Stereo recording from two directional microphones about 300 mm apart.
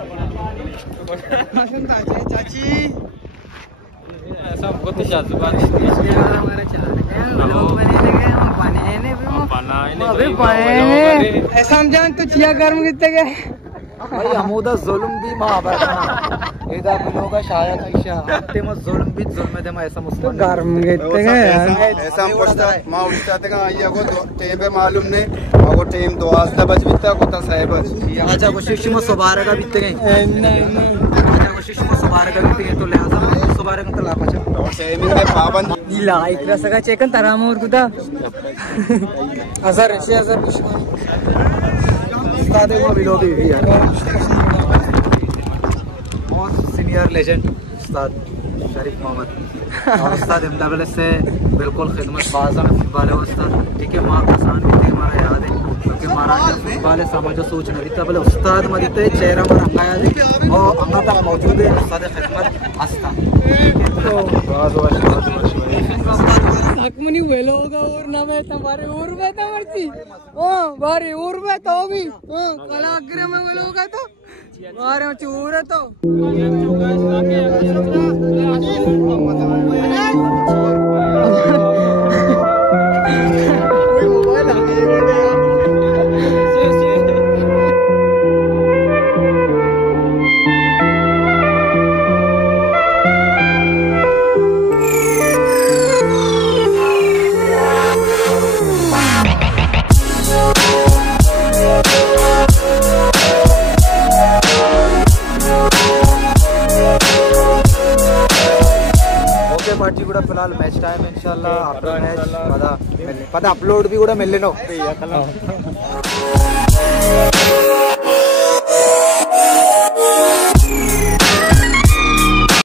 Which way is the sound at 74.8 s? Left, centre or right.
Centre.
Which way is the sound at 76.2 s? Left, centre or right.
Centre.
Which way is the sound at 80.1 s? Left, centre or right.
Centre.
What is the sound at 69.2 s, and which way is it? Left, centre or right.
Speech, centre.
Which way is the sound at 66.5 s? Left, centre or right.
Right.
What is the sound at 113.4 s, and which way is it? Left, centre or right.
A man's voice, left.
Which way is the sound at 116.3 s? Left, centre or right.
Centre.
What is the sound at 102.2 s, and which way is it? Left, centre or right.
Music, centre.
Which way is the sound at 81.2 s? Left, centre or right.
Centre.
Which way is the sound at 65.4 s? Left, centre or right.
Centre.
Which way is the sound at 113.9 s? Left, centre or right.
Centre.